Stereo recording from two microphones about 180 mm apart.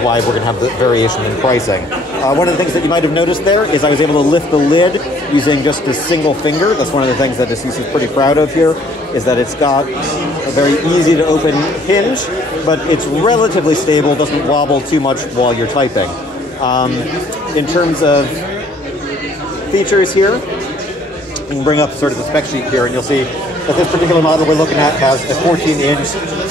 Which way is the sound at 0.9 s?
20° left (ahead or behind).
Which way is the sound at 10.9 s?
20° left (ahead or behind).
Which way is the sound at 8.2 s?
20° left (ahead or behind).